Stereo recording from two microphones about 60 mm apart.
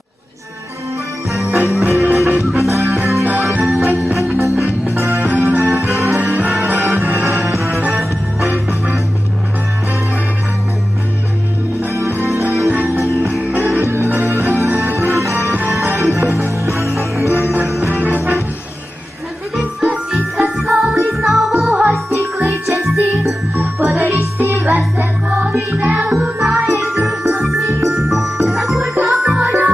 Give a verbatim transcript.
Веселкові не лунає.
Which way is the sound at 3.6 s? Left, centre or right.
Centre.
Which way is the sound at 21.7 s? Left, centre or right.
Right.